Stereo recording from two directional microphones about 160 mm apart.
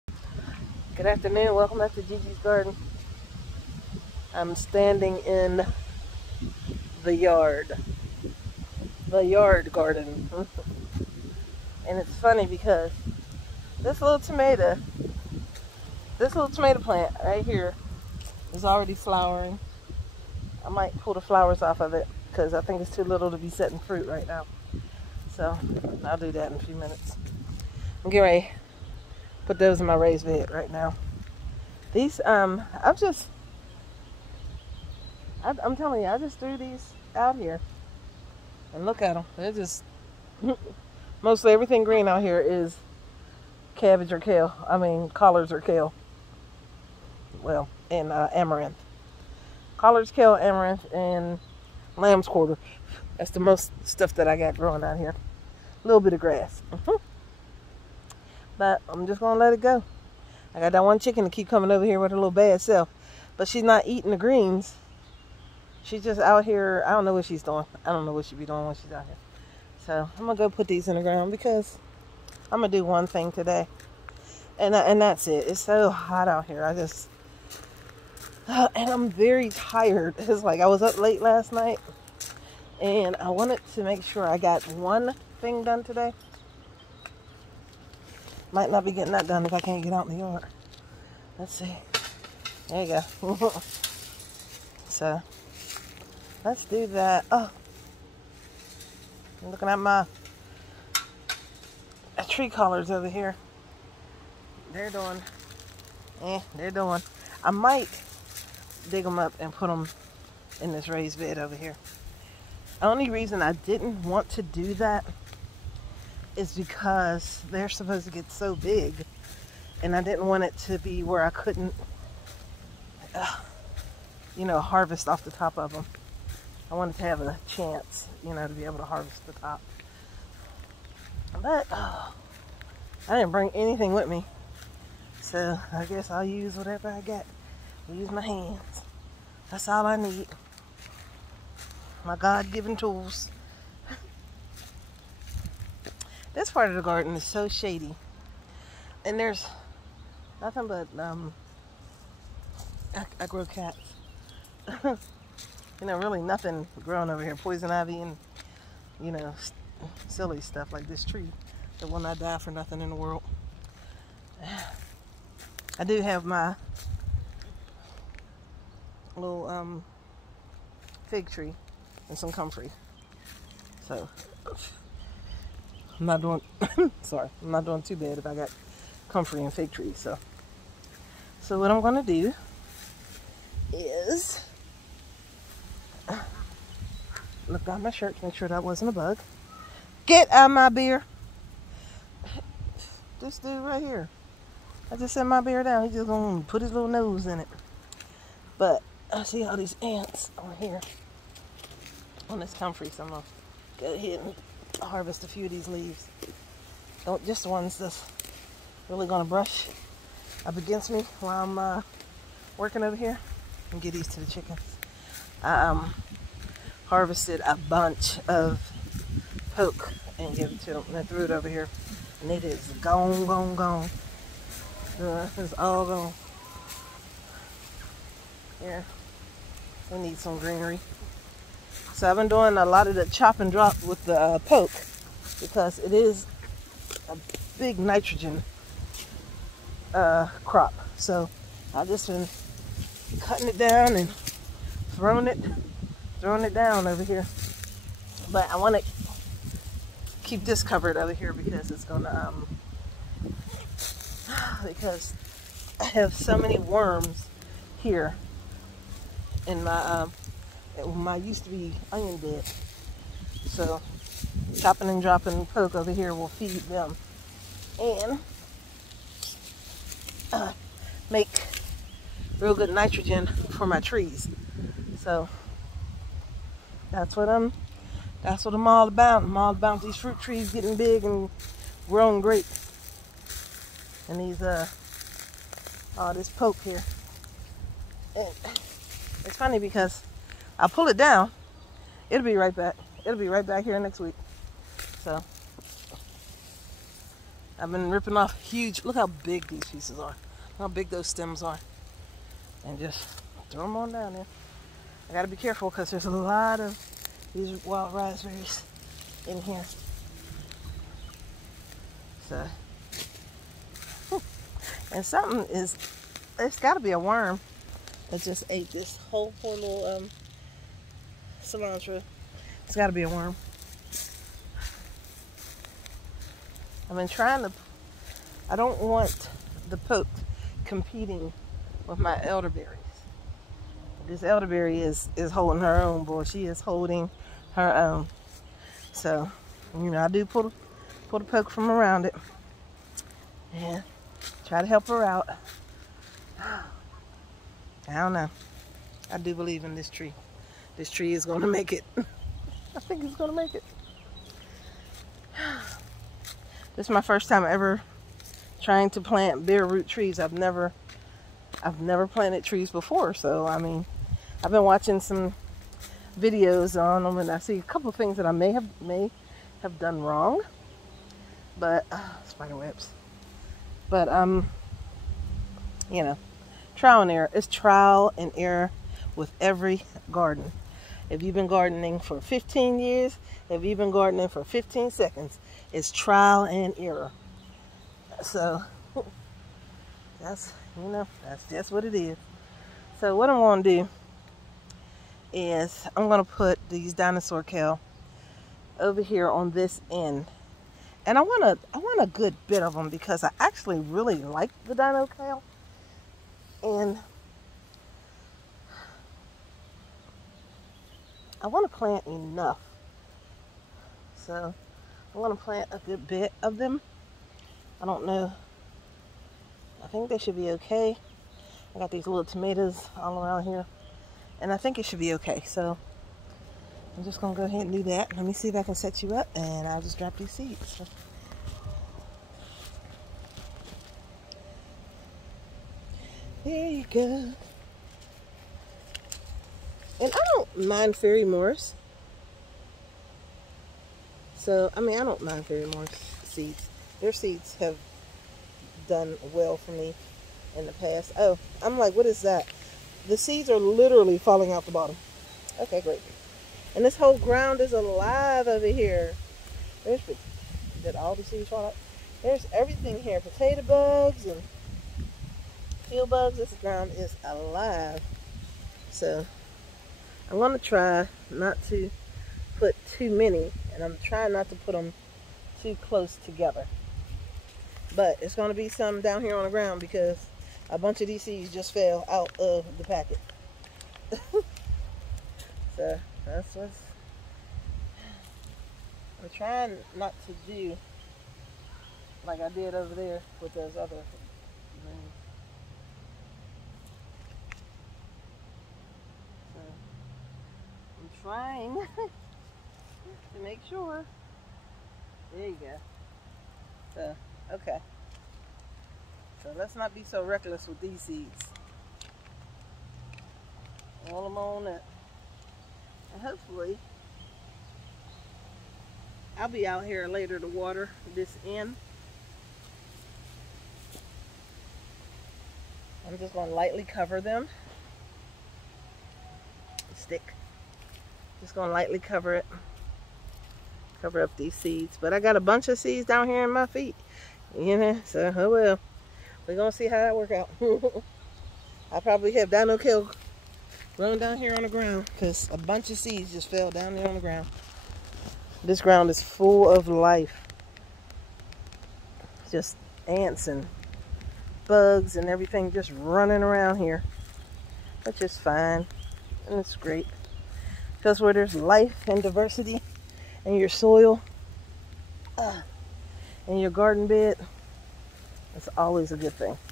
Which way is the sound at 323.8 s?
90° left.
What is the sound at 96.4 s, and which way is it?
Speech, 10° right (ahead or behind).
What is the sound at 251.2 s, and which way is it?
Speech, 10° left (ahead or behind).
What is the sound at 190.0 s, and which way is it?
Speech, 10° left (ahead or behind).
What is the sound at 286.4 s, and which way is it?
Speech, 20° left (ahead or behind).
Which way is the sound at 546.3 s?
65° right (ahead or behind).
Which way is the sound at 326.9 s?
5° right (ahead or behind).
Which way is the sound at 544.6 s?
60° right (ahead or behind).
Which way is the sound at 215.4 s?
Centre (ahead or behind).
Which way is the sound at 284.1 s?
5° left (ahead or behind).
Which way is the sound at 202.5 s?
5° left (ahead or behind).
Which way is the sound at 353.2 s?
Centre (ahead or behind).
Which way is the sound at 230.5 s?
10° right (ahead or behind).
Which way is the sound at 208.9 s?
25° left (ahead or behind).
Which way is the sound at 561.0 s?
5° left (ahead or behind).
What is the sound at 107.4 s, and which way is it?
Speech, 15° right (ahead or behind).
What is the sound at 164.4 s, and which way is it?
Speech, 5° left (ahead or behind).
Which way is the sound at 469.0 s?
25° right (ahead or behind).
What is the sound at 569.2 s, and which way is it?
Speech, 5° left (ahead or behind).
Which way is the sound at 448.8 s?
20° right (ahead or behind).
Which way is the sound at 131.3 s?
10° left (ahead or behind).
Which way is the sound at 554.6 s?
20° left (ahead or behind).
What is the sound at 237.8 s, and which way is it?
Speech, centre (ahead or behind).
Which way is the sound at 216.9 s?
5° left (ahead or behind).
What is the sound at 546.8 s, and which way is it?
Speech, 75° right (ahead or behind).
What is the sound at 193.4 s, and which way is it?
Speech, 20° right (ahead or behind).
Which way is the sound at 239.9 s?
5° left (ahead or behind).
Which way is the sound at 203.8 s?
30° left (ahead or behind).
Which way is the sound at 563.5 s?
Centre (ahead or behind).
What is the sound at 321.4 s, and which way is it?
Speech, 40° right (ahead or behind).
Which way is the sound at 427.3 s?
10° right (ahead or behind).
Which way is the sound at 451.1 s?
25° right (ahead or behind).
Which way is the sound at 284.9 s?
90° left.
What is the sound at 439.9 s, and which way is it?
Speech, 30° right (ahead or behind).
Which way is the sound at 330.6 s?
5° right (ahead or behind).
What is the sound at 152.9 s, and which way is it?
Speech, 10° right (ahead or behind).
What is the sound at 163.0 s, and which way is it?
Speech, centre (ahead or behind).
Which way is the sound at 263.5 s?
10° right (ahead or behind).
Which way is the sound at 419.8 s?
5° left (ahead or behind).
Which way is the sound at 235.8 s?
30° left (ahead or behind).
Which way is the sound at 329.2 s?
10° right (ahead or behind).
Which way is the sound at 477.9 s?
10° right (ahead or behind).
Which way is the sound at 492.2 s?
5° right (ahead or behind).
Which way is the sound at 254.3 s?
15° left (ahead or behind).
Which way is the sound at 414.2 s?
15° left (ahead or behind).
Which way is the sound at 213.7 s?
5° left (ahead or behind).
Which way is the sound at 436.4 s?
35° right (ahead or behind).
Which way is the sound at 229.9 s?
5° left (ahead or behind).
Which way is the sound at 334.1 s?
5° right (ahead or behind).